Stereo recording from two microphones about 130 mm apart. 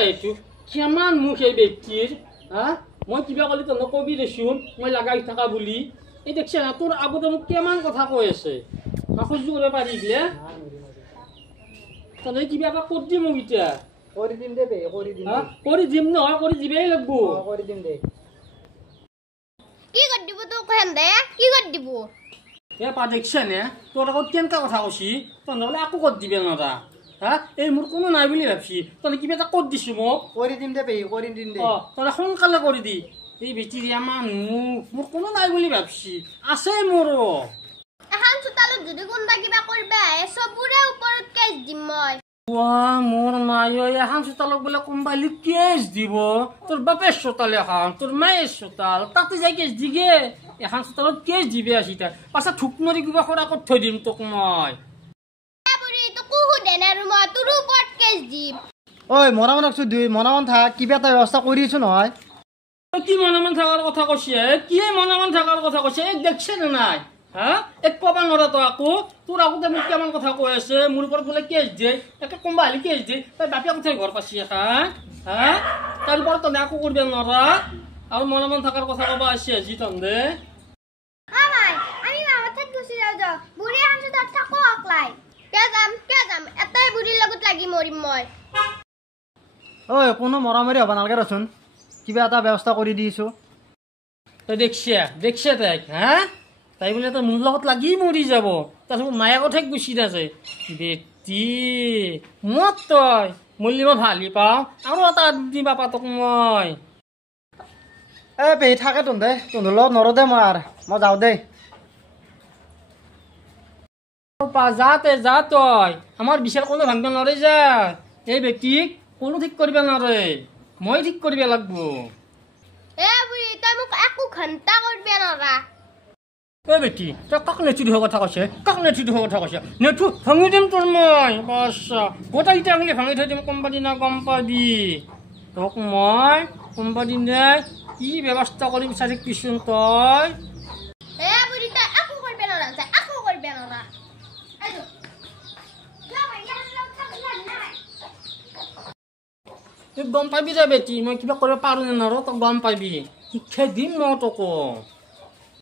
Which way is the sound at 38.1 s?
25° right (ahead or behind).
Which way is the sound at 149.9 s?
10° right (ahead or behind).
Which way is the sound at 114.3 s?
15° right (ahead or behind).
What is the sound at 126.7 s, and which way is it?
Speech, 15° right (ahead or behind).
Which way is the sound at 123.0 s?
25° right (ahead or behind).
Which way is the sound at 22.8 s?
20° right (ahead or behind).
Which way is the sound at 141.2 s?
25° right (ahead or behind).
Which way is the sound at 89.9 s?
25° right (ahead or behind).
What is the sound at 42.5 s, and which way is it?
Speech, 15° right (ahead or behind).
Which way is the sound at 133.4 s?
10° right (ahead or behind).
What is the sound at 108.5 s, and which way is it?
Speech, 25° right (ahead or behind).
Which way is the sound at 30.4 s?
Centre (ahead or behind).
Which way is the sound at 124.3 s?
15° right (ahead or behind).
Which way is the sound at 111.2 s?
20° right (ahead or behind).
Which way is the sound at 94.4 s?
5° right (ahead or behind).